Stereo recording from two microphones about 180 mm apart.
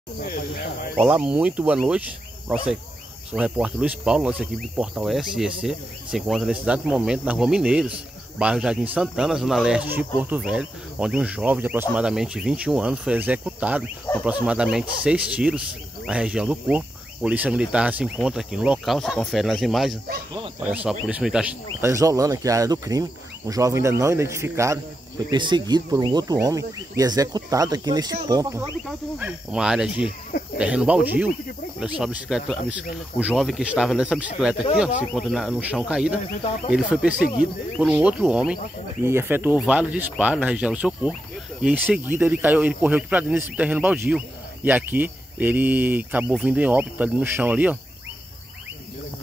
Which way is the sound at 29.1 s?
5° right (ahead or behind).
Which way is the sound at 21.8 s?
15° right (ahead or behind).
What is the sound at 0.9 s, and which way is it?
Speech, 5° right (ahead or behind).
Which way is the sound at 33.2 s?
5° right (ahead or behind).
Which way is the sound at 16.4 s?
5° right (ahead or behind).